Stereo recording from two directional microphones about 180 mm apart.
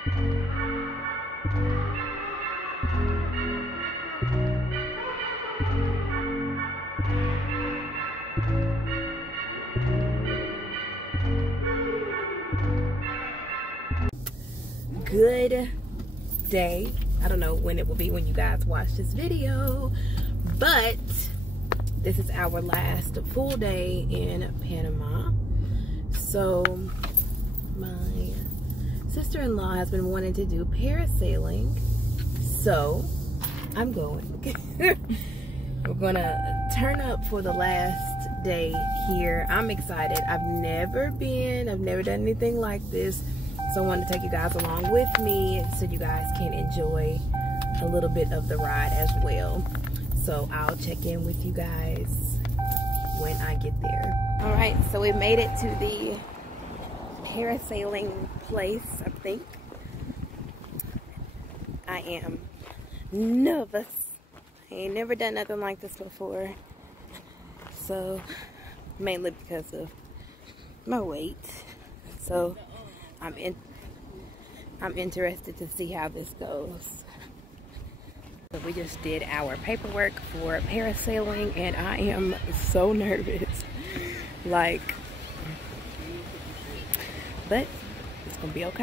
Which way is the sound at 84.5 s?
10° right (ahead or behind).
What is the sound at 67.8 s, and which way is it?
Speech, 15° right (ahead or behind).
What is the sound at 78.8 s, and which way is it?
Speech, centre (ahead or behind).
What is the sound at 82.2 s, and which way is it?
Speech, 5° left (ahead or behind).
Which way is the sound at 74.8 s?
20° right (ahead or behind).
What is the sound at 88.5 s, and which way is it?
Speech, 5° left (ahead or behind).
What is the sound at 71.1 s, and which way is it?
Speech, 15° right (ahead or behind).